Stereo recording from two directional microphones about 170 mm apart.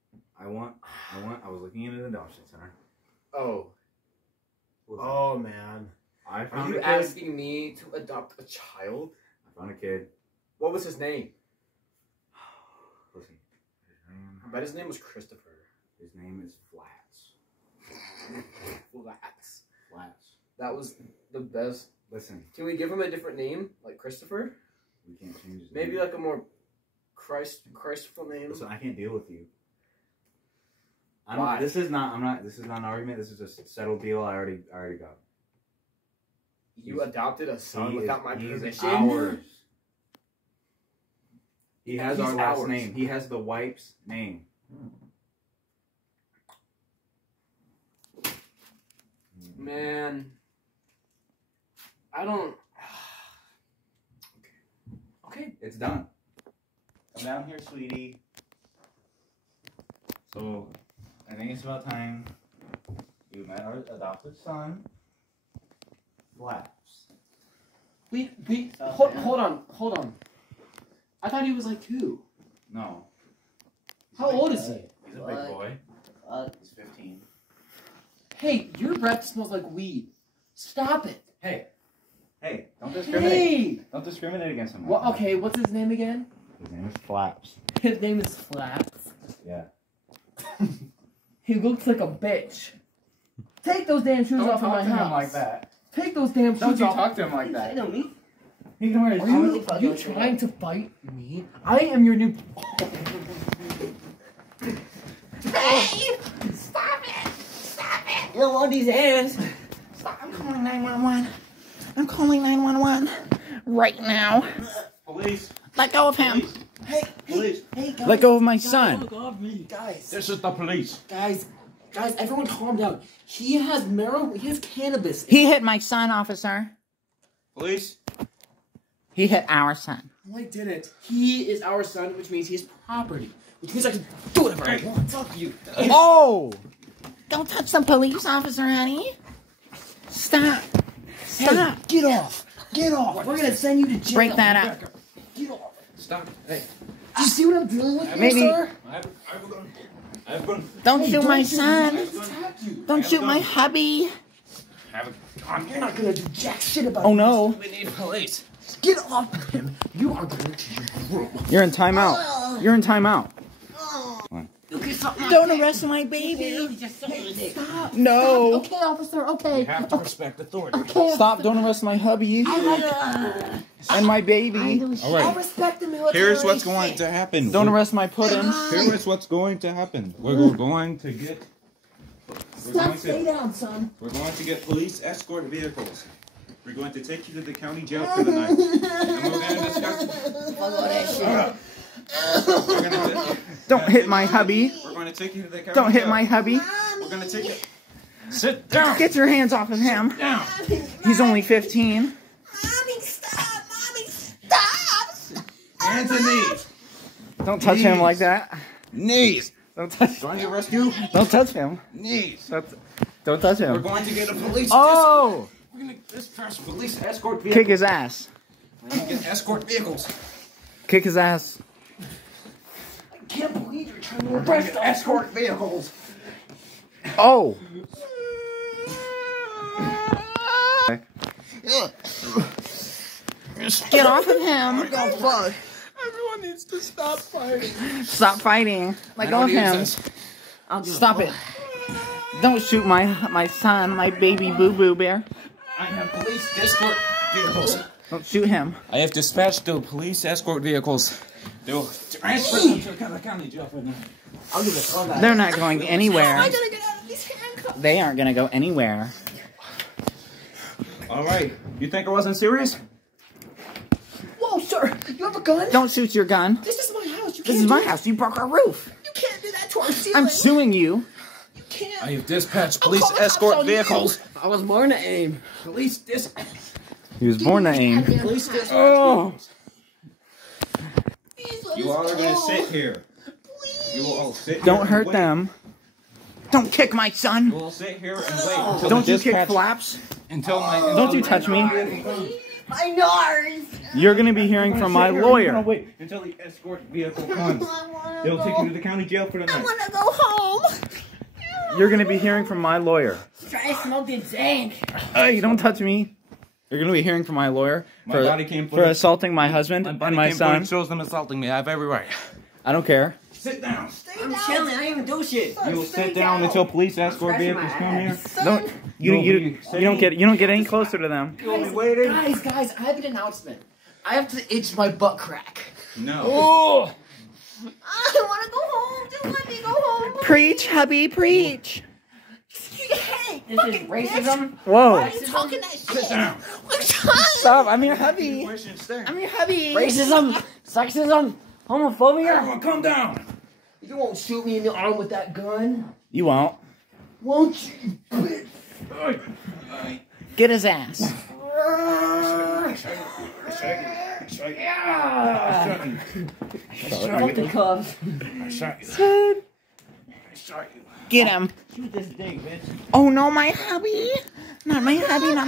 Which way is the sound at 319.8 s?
20° left (ahead or behind).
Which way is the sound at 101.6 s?
15° left (ahead or behind).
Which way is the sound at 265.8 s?
25° left (ahead or behind).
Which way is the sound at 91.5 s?
50° left (ahead or behind).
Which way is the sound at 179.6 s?
50° right (ahead or behind).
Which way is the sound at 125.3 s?
40° left (ahead or behind).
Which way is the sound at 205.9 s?
Centre (ahead or behind).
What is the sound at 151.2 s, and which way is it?
Speech, 20° left (ahead or behind).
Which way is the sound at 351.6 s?
60° left (ahead or behind).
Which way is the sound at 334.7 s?
20° left (ahead or behind).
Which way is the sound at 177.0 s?
35° right (ahead or behind).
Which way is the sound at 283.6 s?
10° left (ahead or behind).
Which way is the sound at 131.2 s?
90° left.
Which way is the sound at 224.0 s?
20° left (ahead or behind).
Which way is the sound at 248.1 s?
10° left (ahead or behind).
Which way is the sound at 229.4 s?
5° left (ahead or behind).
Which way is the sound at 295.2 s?
25° left (ahead or behind).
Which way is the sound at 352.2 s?
35° left (ahead or behind).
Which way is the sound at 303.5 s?
70° left (ahead or behind).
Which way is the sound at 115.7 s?
30° left (ahead or behind).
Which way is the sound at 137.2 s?
40° left (ahead or behind).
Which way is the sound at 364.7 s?
5° left (ahead or behind).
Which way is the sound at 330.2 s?
20° left (ahead or behind).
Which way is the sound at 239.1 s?
20° left (ahead or behind).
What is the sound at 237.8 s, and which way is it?
Speech, centre (ahead or behind).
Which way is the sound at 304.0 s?
75° left (ahead or behind).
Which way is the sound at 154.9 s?
5° left (ahead or behind).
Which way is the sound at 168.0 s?
50° left (ahead or behind).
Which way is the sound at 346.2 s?
35° left (ahead or behind).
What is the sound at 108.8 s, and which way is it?
A woman's voice, 15° left (ahead or behind).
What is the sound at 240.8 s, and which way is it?
Speech, 45° left (ahead or behind).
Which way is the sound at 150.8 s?
35° left (ahead or behind).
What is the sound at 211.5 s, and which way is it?
Speech, 10° left (ahead or behind).